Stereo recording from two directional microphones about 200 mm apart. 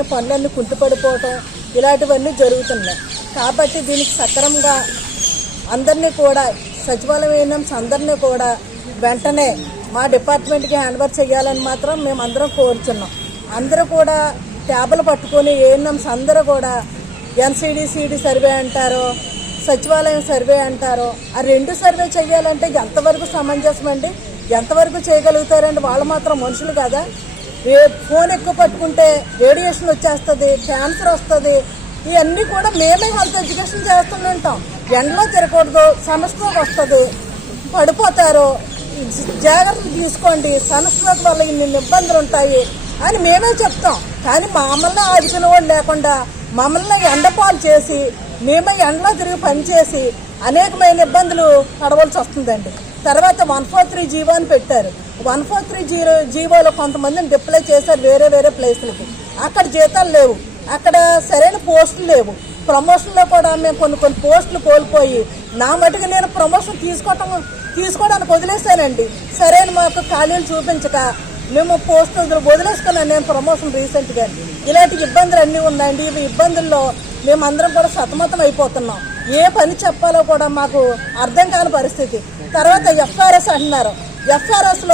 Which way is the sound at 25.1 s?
15° left (ahead or behind).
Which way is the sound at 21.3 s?
15° left (ahead or behind).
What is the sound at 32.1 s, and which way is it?
Speech, 20° left (ahead or behind).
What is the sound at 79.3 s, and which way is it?
Speech, 20° left (ahead or behind).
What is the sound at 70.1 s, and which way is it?
Speech, 20° left (ahead or behind).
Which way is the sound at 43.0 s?
15° left (ahead or behind).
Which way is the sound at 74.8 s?
15° left (ahead or behind).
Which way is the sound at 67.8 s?
15° left (ahead or behind).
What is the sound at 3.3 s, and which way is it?
Speech, 20° left (ahead or behind).